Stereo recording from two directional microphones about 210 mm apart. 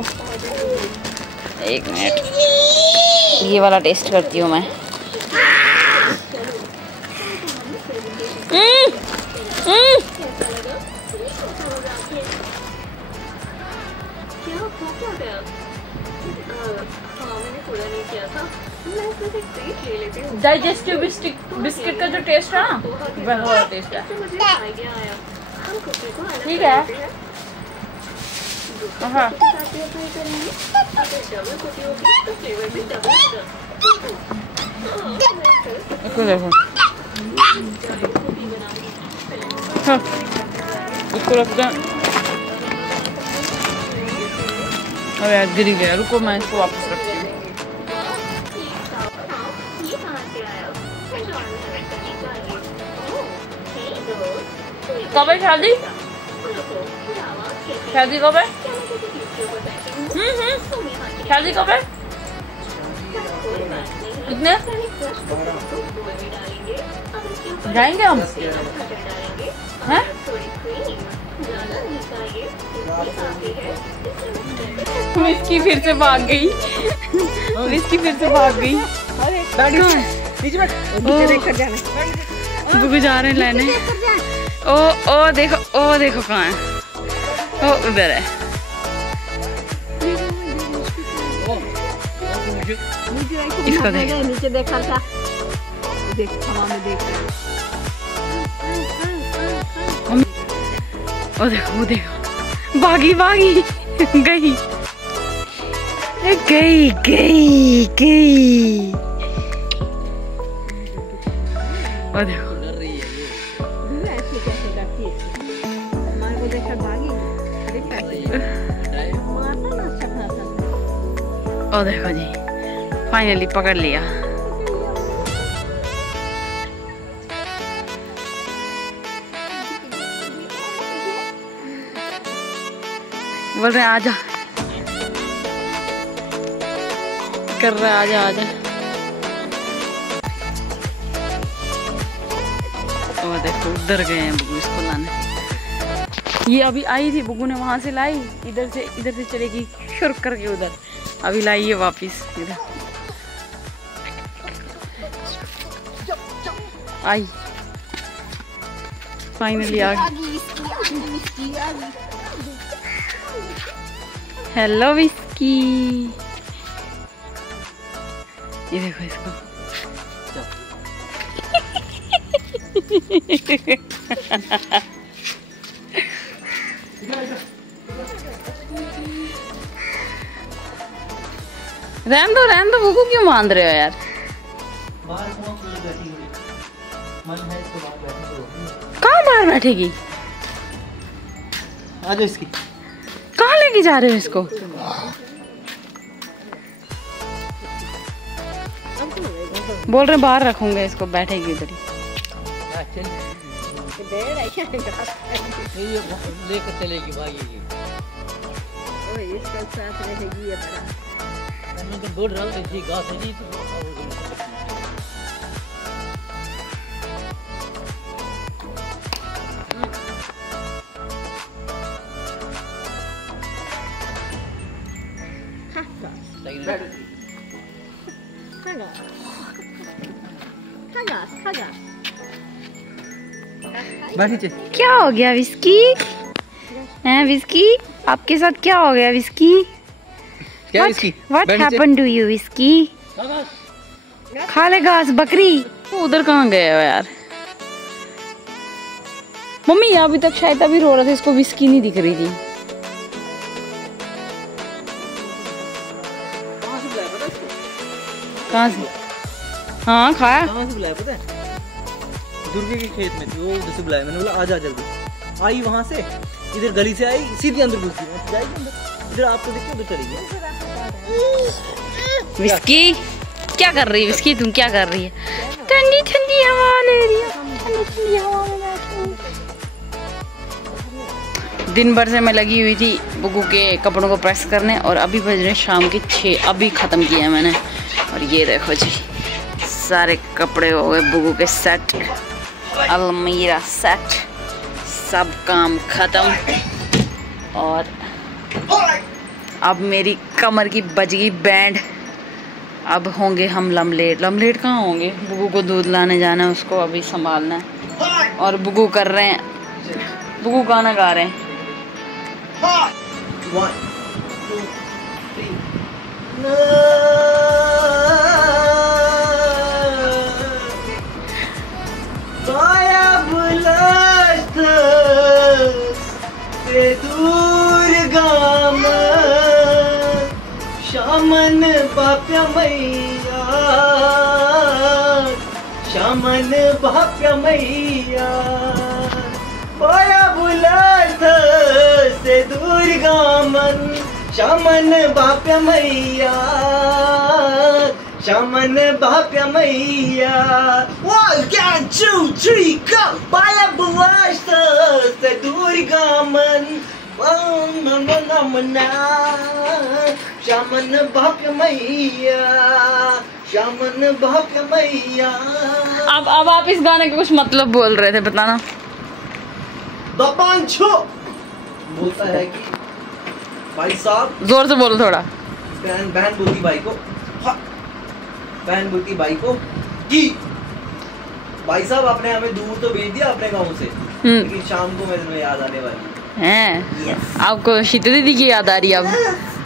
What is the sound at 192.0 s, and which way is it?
A woman's voice, 10° right (ahead or behind).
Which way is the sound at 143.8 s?
5° right (ahead or behind).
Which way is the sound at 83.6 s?
50° right (ahead or behind).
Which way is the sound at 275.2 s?
Centre (ahead or behind).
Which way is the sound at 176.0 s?
15° right (ahead or behind).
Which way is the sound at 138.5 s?
Centre (ahead or behind).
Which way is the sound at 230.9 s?
55° right (ahead or behind).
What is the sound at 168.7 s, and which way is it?
Speech, 5° right (ahead or behind).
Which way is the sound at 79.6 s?
20° right (ahead or behind).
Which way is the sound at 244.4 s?
10° right (ahead or behind).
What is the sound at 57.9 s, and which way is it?
Speech, 5° right (ahead or behind).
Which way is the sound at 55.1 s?
5° right (ahead or behind).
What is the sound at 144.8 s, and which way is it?
Music, centre (ahead or behind).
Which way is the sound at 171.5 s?
5° right (ahead or behind).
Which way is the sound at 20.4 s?
10° right (ahead or behind).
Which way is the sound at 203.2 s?
Centre (ahead or behind).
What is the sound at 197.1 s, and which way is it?
Music, centre (ahead or behind).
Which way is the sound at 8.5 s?
Centre (ahead or behind).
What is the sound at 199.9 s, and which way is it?
Speech, 15° right (ahead or behind).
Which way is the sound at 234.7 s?
10° right (ahead or behind).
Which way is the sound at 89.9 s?
Centre (ahead or behind).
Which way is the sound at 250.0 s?
20° right (ahead or behind).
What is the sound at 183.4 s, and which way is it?
Speech, 15° right (ahead or behind).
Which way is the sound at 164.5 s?
5° right (ahead or behind).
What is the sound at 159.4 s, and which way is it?
Speech, 10° right (ahead or behind).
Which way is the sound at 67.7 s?
10° right (ahead or behind).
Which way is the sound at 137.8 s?
25° right (ahead or behind).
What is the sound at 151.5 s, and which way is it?
Speech, centre (ahead or behind).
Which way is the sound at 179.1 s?
20° right (ahead or behind).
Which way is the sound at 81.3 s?
50° right (ahead or behind).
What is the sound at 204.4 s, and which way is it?
Speech, 60° right (ahead or behind).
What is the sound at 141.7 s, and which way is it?
Music, centre (ahead or behind).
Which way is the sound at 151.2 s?
15° right (ahead or behind).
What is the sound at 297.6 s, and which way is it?
Speech, 25° right (ahead or behind).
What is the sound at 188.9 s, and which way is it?
Speech, 15° right (ahead or behind).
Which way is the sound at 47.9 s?
Centre (ahead or behind).